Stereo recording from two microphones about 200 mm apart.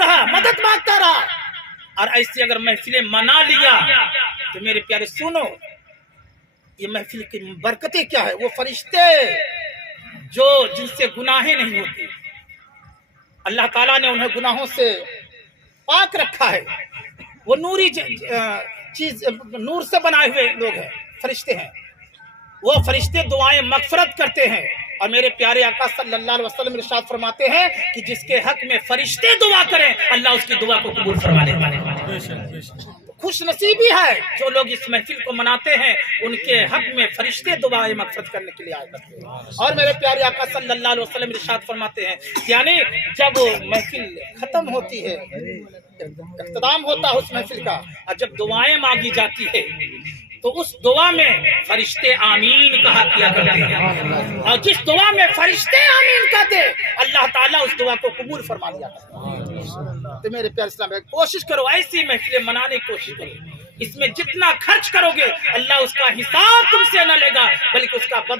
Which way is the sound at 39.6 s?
10° right (ahead or behind).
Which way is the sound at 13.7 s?
10° right (ahead or behind).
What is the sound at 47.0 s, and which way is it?
Speech, 10° right (ahead or behind).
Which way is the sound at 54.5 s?
10° right (ahead or behind).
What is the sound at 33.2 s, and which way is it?
A man's voice, 10° right (ahead or behind).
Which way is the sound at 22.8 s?
15° right (ahead or behind).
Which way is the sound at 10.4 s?
10° right (ahead or behind).